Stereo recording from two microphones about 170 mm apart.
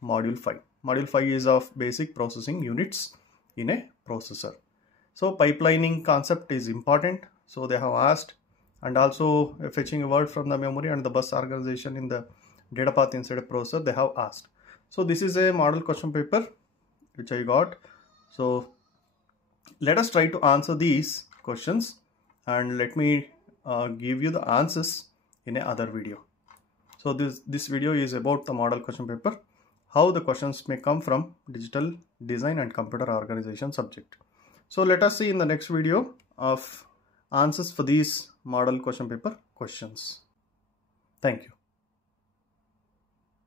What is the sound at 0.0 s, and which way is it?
Speech, 35° left (ahead or behind).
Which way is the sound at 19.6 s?
35° left (ahead or behind).